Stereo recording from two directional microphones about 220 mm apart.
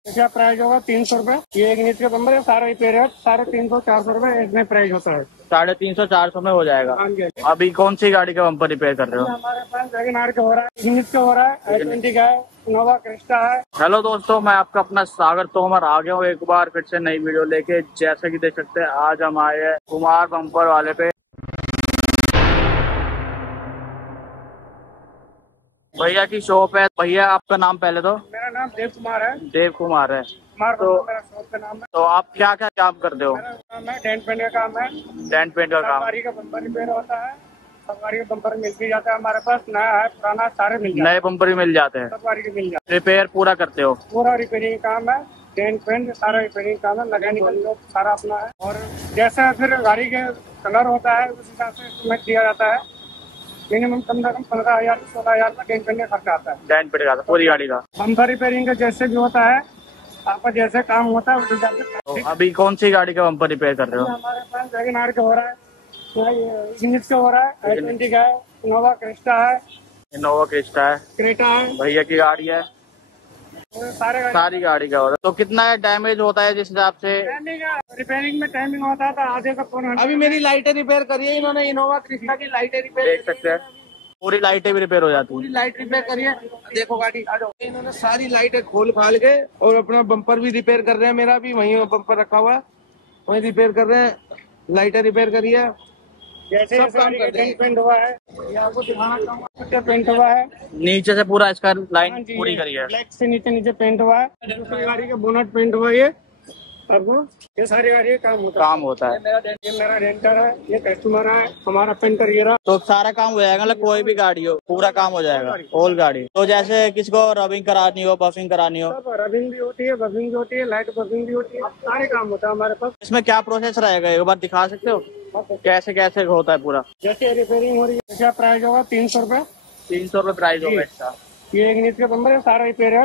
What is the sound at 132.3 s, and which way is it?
Speech, 40° left (ahead or behind).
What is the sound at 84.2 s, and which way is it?
Speech, 20° left (ahead or behind).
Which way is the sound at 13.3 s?
5° right (ahead or behind).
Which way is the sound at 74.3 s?
15° left (ahead or behind).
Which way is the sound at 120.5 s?
5° left (ahead or behind).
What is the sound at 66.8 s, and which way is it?
A man's voice, 25° left (ahead or behind).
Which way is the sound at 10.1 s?
20° left (ahead or behind).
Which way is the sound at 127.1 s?
45° left (ahead or behind).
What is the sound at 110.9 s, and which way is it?
Speech, 40° left (ahead or behind).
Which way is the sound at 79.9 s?
35° left (ahead or behind).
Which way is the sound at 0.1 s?
45° left (ahead or behind).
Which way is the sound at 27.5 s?
20° left (ahead or behind).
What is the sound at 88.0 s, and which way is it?
Speech, 40° left (ahead or behind).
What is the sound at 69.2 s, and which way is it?
Speech, 5° right (ahead or behind).